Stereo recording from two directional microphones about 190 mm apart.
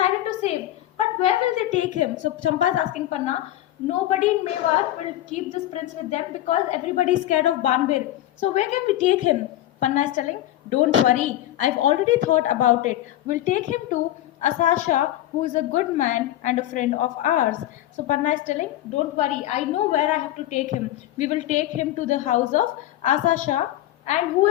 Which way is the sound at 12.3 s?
40° left (ahead or behind).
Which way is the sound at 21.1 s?
35° left (ahead or behind).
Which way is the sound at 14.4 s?
40° left (ahead or behind).